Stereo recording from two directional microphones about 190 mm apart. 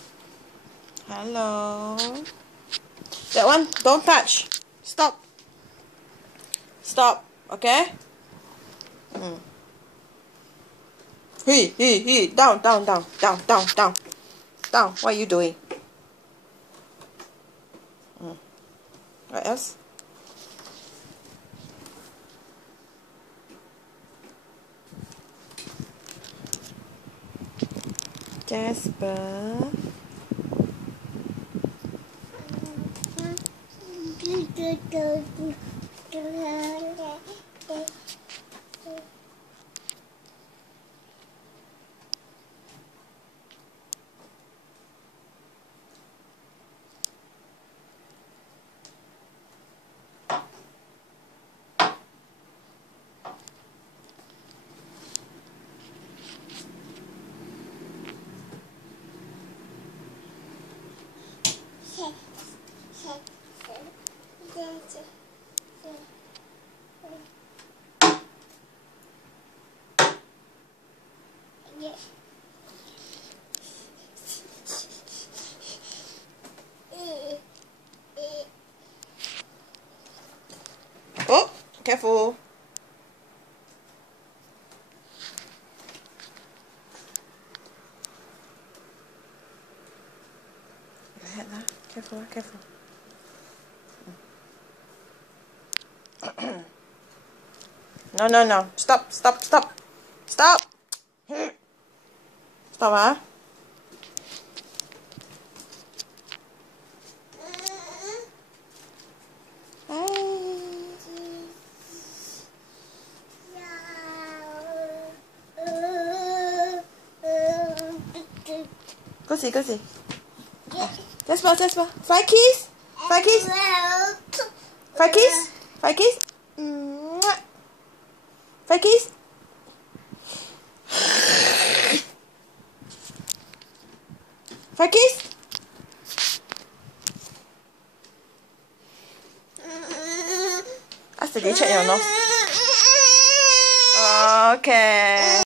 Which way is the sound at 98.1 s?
10° left (ahead or behind).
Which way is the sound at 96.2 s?
10° left (ahead or behind).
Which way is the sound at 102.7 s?
10° right (ahead or behind).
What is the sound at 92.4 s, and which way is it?
Speech, 10° left (ahead or behind).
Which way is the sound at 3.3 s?
15° left (ahead or behind).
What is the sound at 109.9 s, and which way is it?
Babbling, 20° left (ahead or behind).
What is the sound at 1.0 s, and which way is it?
Speech, 5° left (ahead or behind).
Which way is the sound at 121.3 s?
20° left (ahead or behind).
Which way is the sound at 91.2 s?
10° left (ahead or behind).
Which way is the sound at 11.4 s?
15° left (ahead or behind).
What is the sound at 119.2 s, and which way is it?
Speech, 10° left (ahead or behind).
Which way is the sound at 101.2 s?
5° right (ahead or behind).